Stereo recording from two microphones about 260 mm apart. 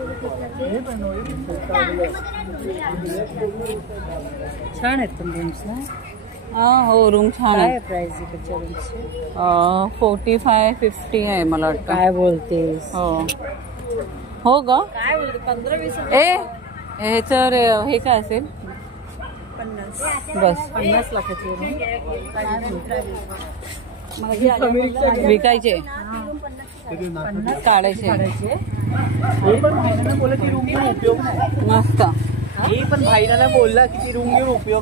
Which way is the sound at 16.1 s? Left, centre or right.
Centre.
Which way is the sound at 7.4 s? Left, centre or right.
Right.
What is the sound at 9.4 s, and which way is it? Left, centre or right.
A woman's voice, centre.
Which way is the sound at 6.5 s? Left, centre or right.
Right.